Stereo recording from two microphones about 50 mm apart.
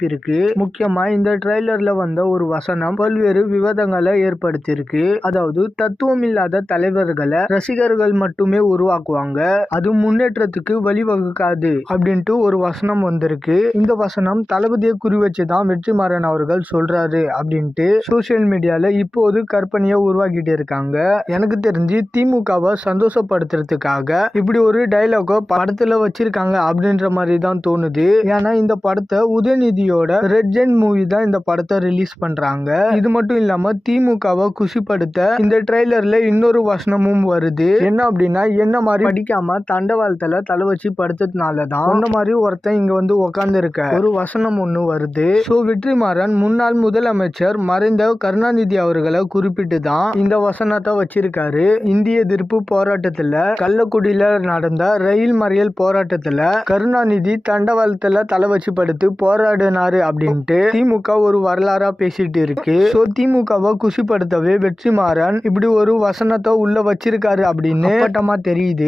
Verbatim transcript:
வாய்ப்பு இருக்கு. முக்கியமா இந்த ட்ரெய்லர்ல வந்த ஒரு வசனம் பல்வேறு விவாதங்களை ஏற்படுத்தியிருக்கு. அதாவது தத்துவம் இல்லாத தலைவர்களை ரசிகர்கள் மட்டுமே உருவாக்குவாங்க, அது முன்னேற்றத்துக்கு வழிவகுக்காது அப்படின்ட்டு ஒரு வசனம் வந்திருக்கு. இந்த வசனம் தளபதியை குறி வச்சுதான் வெற்றிமாறன் அவர்கள் சொல்றாரு அப்படின்ட்டு சோசியல் மீடியால இப்போது கற்பனையா உருவாக்கிட்டு இருக்காங்க. எனக்கு தெரிஞ்சு திமுகவை சந்தோஷப்படுத்துறதுக்காக இப்படி ஒரு டைலாக படத்துல வச்சிருக்காங்க அப்படின்ற மாதிரி தான் தோணுது. ஏன்னா இந்த படத்தை உதயநிதியோட ரெட் ஜென் மூவி தான் இந்த படத்தை ரிலீஸ் பண்றாங்க. இது மட்டும் இல்லாம திமுகவை குஷிப்படுத்த இந்த ட்ரெய்லர்ல இன்னொரு வசனமும் வருது. என்ன அப்படின்னா, என்ன மாதிரி படிக்காம தண்டவாளத்துல தலை வச்சு படுத்ததுனாலதான் அந்த மாதிரி ஒருத்தன் இங்க வந்து உட்கார்ந்து இருக்க ஒரு வசனம் ஒண்ணு வருது. சோ வெற்றிமாறன் முன்னாள் முதலமைச்சர் மறைந்த கருணாநிதி அவர்களை குறிப்பிட்டு தான் இந்த வசனத்தை வச்சிருக்காரு. இந்திய எதிர்ப்பு போராட்டத்துல கள்ளக்குடியில நடந்த ரயில் மறியல் போராட்டத்துல கருணாநிதி தண்டவாளத்துல தலை வச்சு படுத்து போராடினாரு அப்படின்ட்டு திமுக ஒரு வரலாறா பேசிட்டு இருக்கு. சோ திமுகவை குஷிப்படுத்தவே வெற்றிமாறன் இப்படி ஒரு வசனத்தை உள்ள வச்சிருக்காரு அப்படின்னு தெரியுது.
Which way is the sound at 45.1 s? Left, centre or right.
Centre.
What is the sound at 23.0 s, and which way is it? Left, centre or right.
Speech, right.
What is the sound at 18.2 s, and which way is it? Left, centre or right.
Speech, centre.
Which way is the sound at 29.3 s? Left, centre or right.
Centre.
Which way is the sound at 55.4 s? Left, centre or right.
Centre.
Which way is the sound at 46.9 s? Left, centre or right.
Centre.